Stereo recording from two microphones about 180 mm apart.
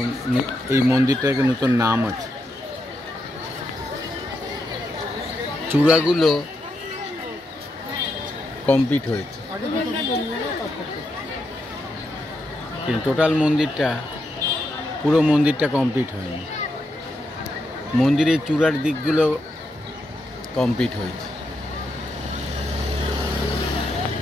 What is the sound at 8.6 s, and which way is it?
Speech, 10° left (ahead or behind).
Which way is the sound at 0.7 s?
15° right (ahead or behind).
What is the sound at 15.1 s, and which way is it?
A man's voice, 10° right (ahead or behind).